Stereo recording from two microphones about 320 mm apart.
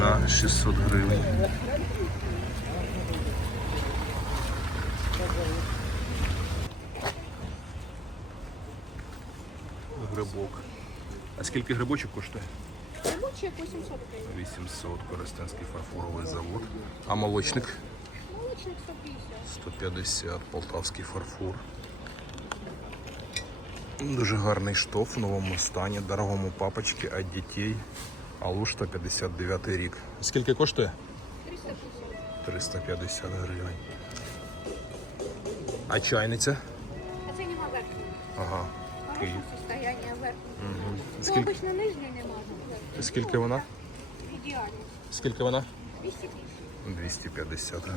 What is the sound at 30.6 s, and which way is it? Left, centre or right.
Speech, left.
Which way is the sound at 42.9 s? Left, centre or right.
Centre.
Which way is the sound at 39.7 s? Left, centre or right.
Left.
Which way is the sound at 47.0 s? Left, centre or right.
Centre.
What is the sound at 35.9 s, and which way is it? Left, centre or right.
Speech, centre.